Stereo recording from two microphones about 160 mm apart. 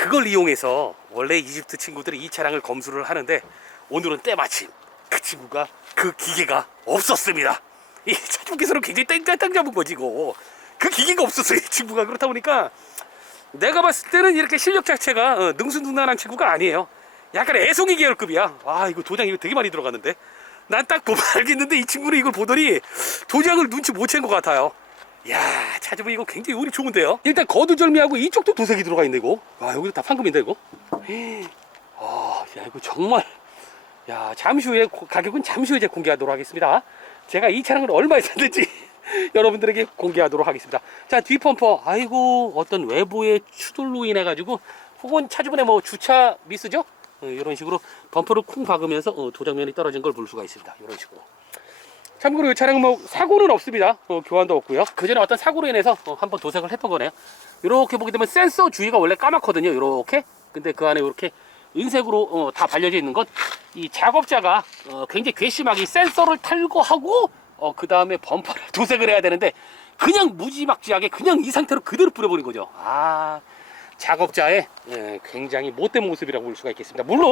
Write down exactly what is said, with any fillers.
그걸 이용해서 원래 이집트 친구들이 이 차량을 검수를 하는데 오늘은 때마침 그 친구가 그 기계가 없었습니다. 이 차주께서는 굉장히 땡땅땅 잡은 거지 이거. 그 기계가 없었어요 이 친구가. 그렇다 보니까 내가 봤을 때는 이렇게 실력 자체가 어, 능수능란한 친구가 아니에요. 약간 애송이 계열급이야. 아 이거 도장 이거 되게 많이 들어갔는데 난 딱 보면 알겠는데 이 친구는 이걸 보더니 도장을 눈치 못 챈 것 같아요. 야 차주분 이거 굉장히 운이 좋은데요. 일단 거두절미하고 이쪽도 도색이 들어가 있네 이거. 와 여기도 다 판금인데 이거. 아, 야 이거 정말. 야 잠시 후에 가격은 잠시 후에 이제 공개하도록 하겠습니다. 제가 이 차량을 얼마에 샀는지 여러분들에게 공개하도록 하겠습니다. 자 뒷범퍼 아이고 어떤 외부의 추돌로 인해 가지고 혹은 차주분의 뭐 주차 미스죠? 어, 이런 식으로 범퍼를 쿵 박으면서 어, 도장면이 떨어진 걸 볼 수가 있습니다. 이런 식으로. 참고로 이 차량은 뭐 사고는 없습니다. 어, 교환도 없고요. 그 전에 어떤 사고로 인해서 어, 한번 도색을 했던 거네요. 이렇게 보게 되면 센서 주위가 원래 까맣거든요. 이렇게. 근데 그 안에 이렇게 은색으로 어, 다 발려져 있는 것. 이 작업자가 어, 굉장히 괘씸하게 센서를 탈거하고 어, 그 다음에 범퍼를 도색을 해야 되는데 그냥 무지막지하게 그냥 이 상태로 그대로 뿌려버린 거죠. 아 작업자의 예, 굉장히 못된 모습이라고 볼 수가 있겠습니다. 물론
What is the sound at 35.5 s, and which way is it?
Speech, 25° right (ahead or behind).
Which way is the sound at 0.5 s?
5° right (ahead or behind).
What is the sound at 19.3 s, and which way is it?
Speech, 5° right (ahead or behind).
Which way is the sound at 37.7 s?
20° right (ahead or behind).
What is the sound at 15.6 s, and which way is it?
Speech, centre (ahead or behind).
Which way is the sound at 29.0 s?
25° right (ahead or behind).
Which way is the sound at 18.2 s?
5° right (ahead or behind).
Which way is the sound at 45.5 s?
20° right (ahead or behind).